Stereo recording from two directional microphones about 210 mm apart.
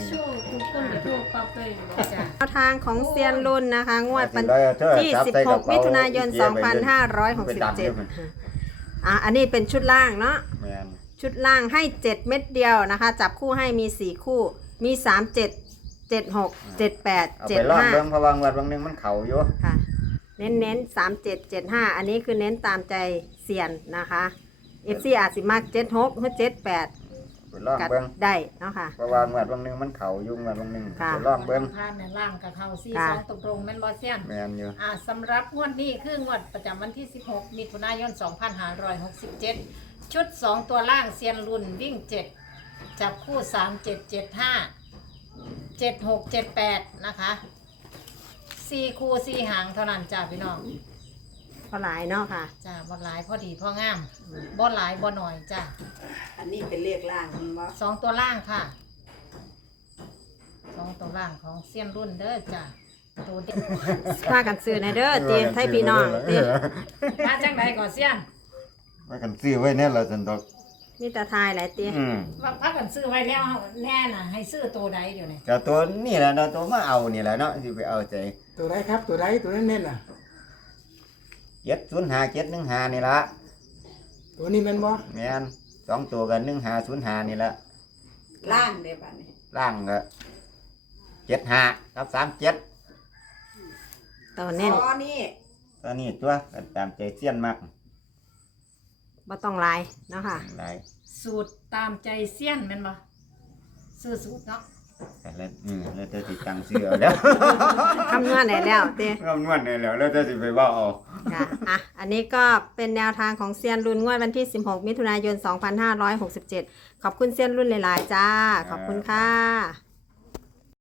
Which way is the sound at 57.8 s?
50° left (ahead or behind).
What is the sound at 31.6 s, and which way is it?
A woman's voice, 50° left (ahead or behind).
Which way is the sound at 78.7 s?
25° left (ahead or behind).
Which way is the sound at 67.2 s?
50° left (ahead or behind).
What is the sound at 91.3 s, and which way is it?
Speech, 15° left (ahead or behind).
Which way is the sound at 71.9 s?
5° left (ahead or behind).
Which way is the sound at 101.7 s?
50° left (ahead or behind).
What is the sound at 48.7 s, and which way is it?
A woman's voice, 50° left (ahead or behind).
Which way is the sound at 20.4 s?
5° right (ahead or behind).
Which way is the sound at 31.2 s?
5° left (ahead or behind).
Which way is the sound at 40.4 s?
50° left (ahead or behind).